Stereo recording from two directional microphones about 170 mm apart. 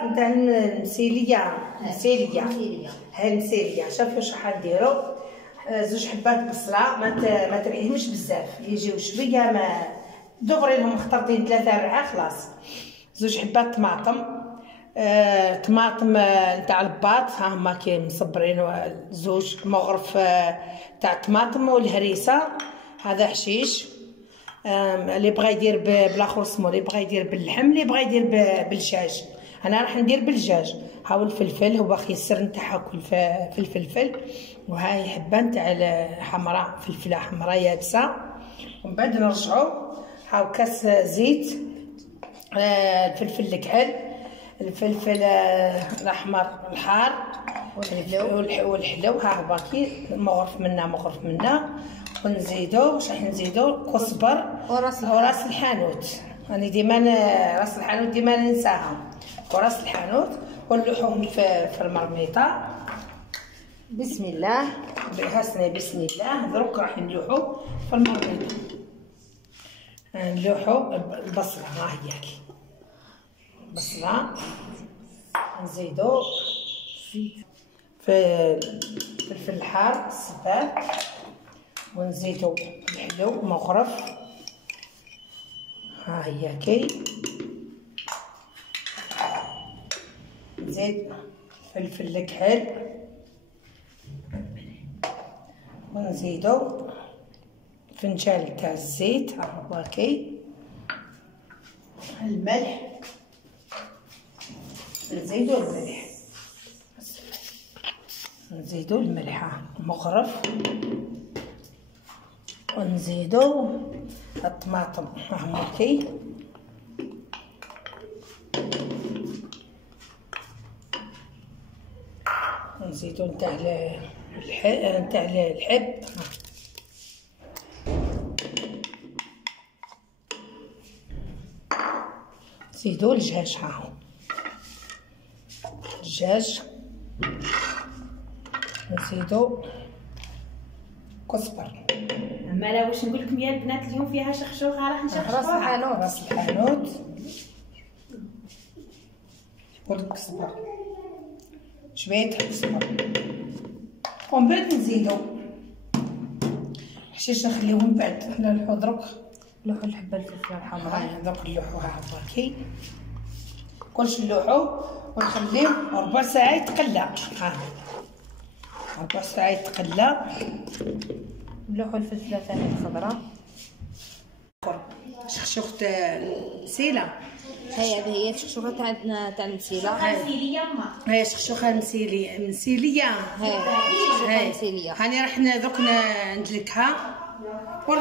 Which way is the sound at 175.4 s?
70° right (ahead or behind).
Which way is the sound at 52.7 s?
55° left (ahead or behind).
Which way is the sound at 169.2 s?
45° left (ahead or behind).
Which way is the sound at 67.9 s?
55° left (ahead or behind).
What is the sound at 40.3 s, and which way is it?
A woman's voice, 45° left (ahead or behind).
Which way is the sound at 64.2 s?
10° right (ahead or behind).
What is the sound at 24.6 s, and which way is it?
A woman's voice, 40° left (ahead or behind).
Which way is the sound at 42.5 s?
45° left (ahead or behind).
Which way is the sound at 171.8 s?
10° right (ahead or behind).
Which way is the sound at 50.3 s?
50° left (ahead or behind).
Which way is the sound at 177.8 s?
30° right (ahead or behind).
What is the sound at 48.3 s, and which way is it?
Speech, 50° left (ahead or behind).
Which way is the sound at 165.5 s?
35° left (ahead or behind).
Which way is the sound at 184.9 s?
65° right (ahead or behind).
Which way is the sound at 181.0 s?
55° right (ahead or behind).